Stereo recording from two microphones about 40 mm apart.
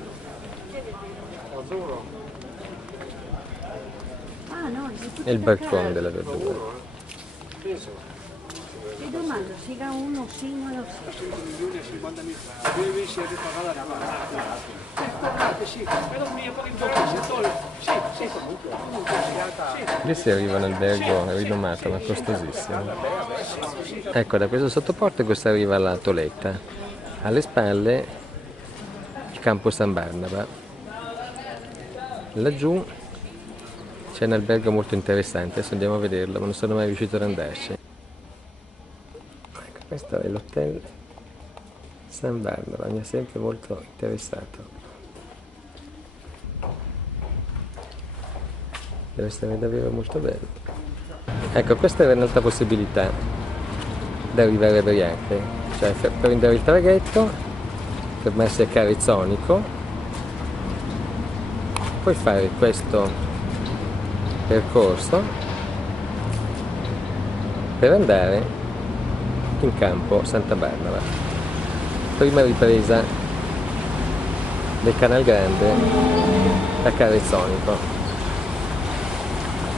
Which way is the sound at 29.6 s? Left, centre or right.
Centre.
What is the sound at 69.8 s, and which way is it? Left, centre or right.
Speech, centre.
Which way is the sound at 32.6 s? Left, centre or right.
Right.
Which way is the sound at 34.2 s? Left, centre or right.
Right.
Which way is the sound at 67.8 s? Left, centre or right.
Centre.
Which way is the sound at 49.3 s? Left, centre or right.
Centre.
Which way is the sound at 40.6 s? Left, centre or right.
Centre.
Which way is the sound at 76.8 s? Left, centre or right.
Right.